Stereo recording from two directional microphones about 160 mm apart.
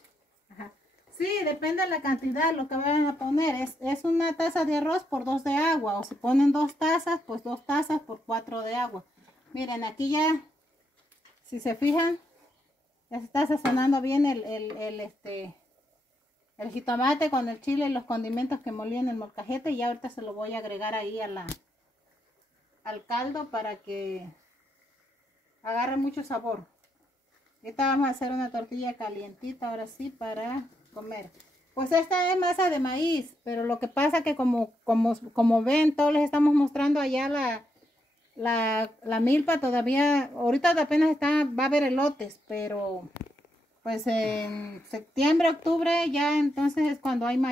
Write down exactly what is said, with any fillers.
Ajá. Sí, depende de la cantidad, lo que vayan a poner. Es, es una taza de arroz por dos de agua. O si ponen dos tazas, pues dos tazas por cuatro de agua. Miren, aquí ya, si se fijan, ya se está sazonando bien el, el, el, este, el jitomate con el chile y los condimentos que molí en el molcajete. Y ahorita se lo voy a agregar ahí a la, al caldo para que agarre mucho sabor. Ahorita vamos a hacer una tortilla calientita ahora sí para comer. Pues esta es masa de maíz, pero lo que pasa que como, como, como ven, todos les estamos mostrando allá la, la, la milpa todavía, ahorita apenas está, va a haber elotes, pero pues en septiembre, octubre ya entonces es cuando hay maíz.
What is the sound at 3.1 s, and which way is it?
Speech, 20° left (ahead or behind).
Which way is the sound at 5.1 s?
15° left (ahead or behind).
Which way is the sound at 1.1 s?
70° left (ahead or behind).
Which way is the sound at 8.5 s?
20° left (ahead or behind).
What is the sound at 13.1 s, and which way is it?
Speech, 20° left (ahead or behind).